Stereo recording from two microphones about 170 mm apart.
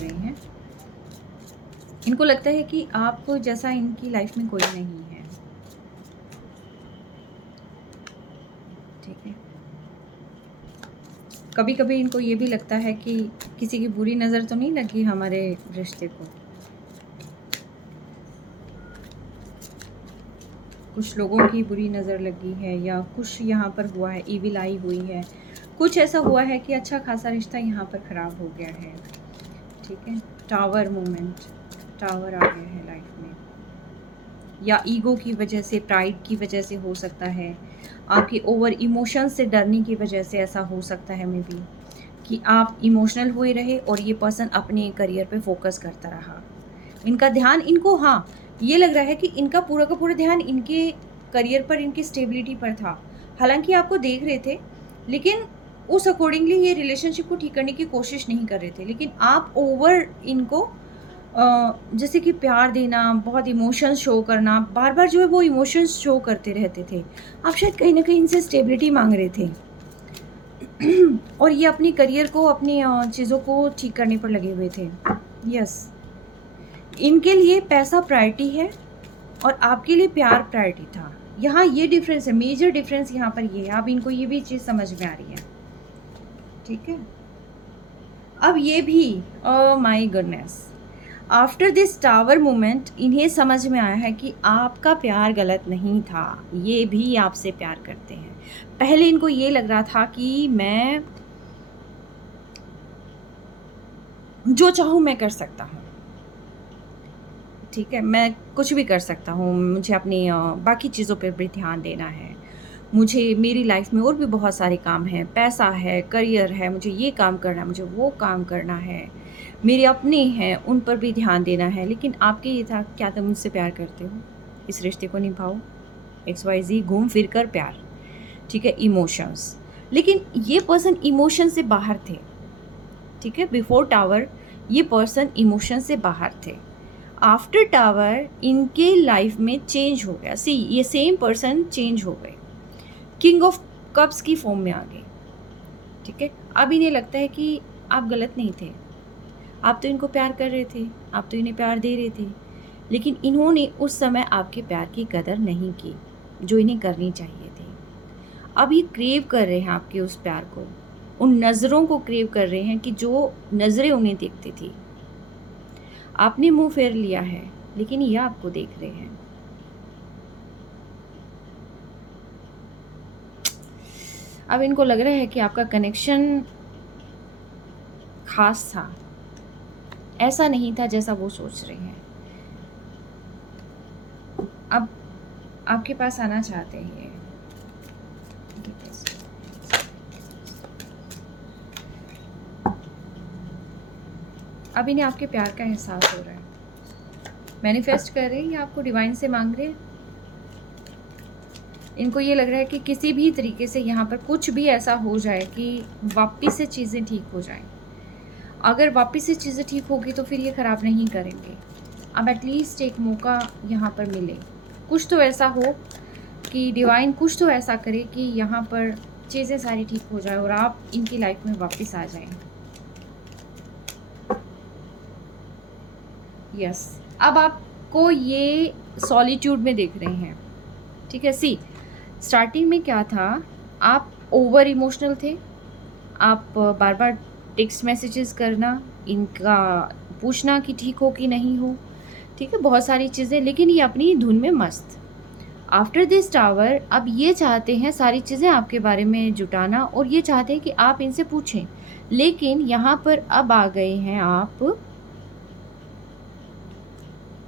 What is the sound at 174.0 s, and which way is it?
A woman's voice, 45° right (ahead or behind).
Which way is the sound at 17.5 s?
35° right (ahead or behind).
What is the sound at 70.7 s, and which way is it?
A woman's voice, 70° right (ahead or behind).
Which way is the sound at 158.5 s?
45° right (ahead or behind).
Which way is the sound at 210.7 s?
65° right (ahead or behind).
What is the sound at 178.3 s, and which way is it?
A woman's voice, 45° right (ahead or behind).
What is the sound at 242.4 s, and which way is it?
A woman's voice, 55° right (ahead or behind).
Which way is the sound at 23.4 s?
65° right (ahead or behind).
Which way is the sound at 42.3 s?
60° right (ahead or behind).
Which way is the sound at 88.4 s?
70° right (ahead or behind).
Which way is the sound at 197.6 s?
60° right (ahead or behind).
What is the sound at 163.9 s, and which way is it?
A woman's voice, 45° right (ahead or behind).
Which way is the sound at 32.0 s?
65° right (ahead or behind).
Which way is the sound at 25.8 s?
65° right (ahead or behind).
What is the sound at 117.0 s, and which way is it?
A woman's voice, 50° right (ahead or behind).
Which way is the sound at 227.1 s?
70° right (ahead or behind).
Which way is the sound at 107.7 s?
55° right (ahead or behind).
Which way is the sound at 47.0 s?
65° right (ahead or behind).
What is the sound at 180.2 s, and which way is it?
A woman's voice, 35° right (ahead or behind).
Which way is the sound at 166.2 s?
40° right (ahead or behind).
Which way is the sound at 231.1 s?
50° right (ahead or behind).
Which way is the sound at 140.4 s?
45° right (ahead or behind).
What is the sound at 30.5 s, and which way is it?
A woman's voice, 65° right (ahead or behind).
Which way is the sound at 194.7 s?
60° right (ahead or behind).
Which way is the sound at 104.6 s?
45° right (ahead or behind).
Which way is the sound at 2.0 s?
65° right (ahead or behind).